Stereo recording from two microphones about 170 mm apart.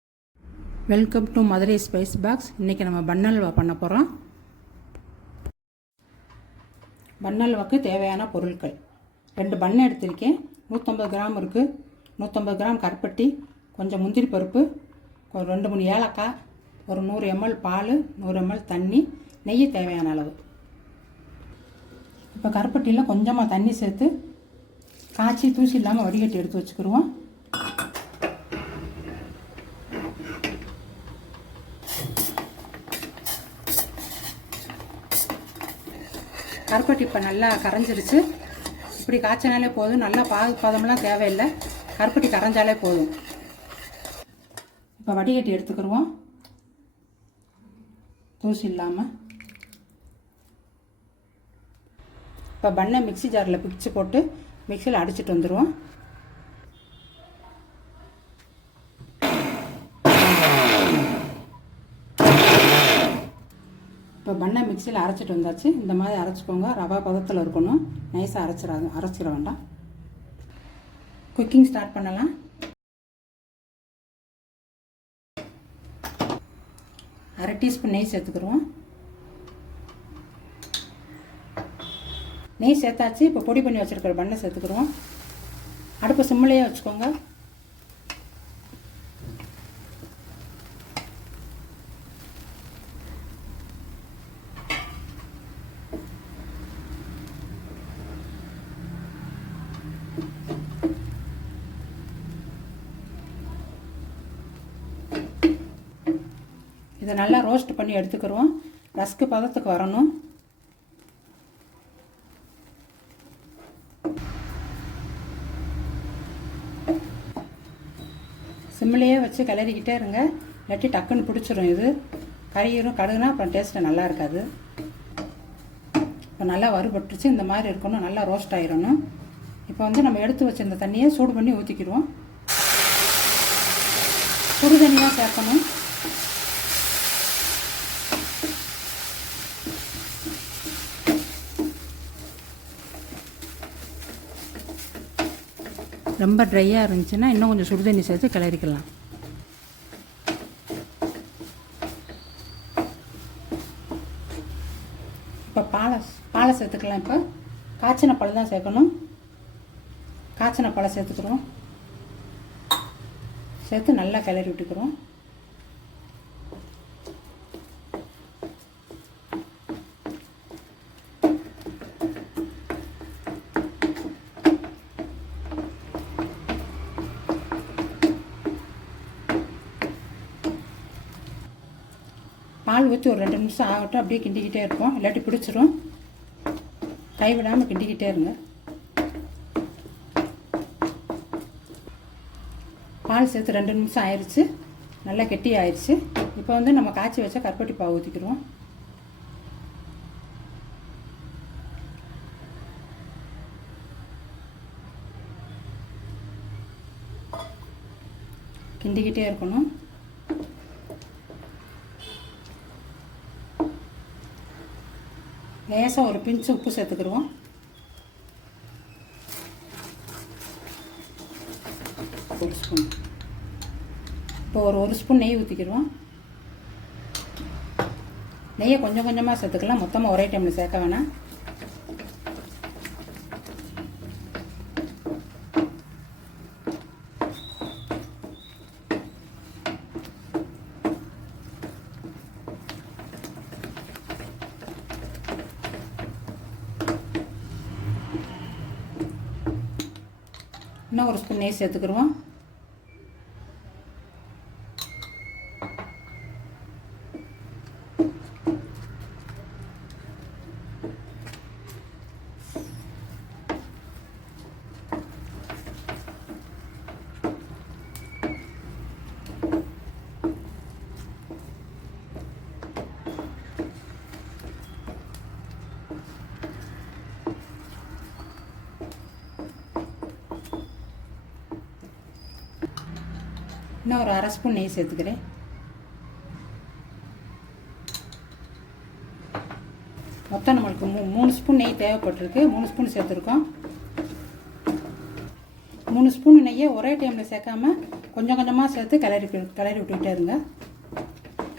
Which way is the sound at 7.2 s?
35° left (ahead or behind).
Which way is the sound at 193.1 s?
50° left (ahead or behind).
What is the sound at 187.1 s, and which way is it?
Speech, 55° left (ahead or behind).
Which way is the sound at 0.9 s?
70° right (ahead or behind).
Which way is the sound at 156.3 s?
55° left (ahead or behind).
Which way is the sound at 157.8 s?
45° left (ahead or behind).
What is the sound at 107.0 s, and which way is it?
Speech, 50° left (ahead or behind).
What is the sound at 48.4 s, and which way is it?
A woman's voice, 40° left (ahead or behind).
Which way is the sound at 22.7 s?
40° left (ahead or behind).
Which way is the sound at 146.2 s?
90° right.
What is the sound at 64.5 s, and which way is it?
A woman's voice, 35° left (ahead or behind).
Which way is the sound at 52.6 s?
40° left (ahead or behind).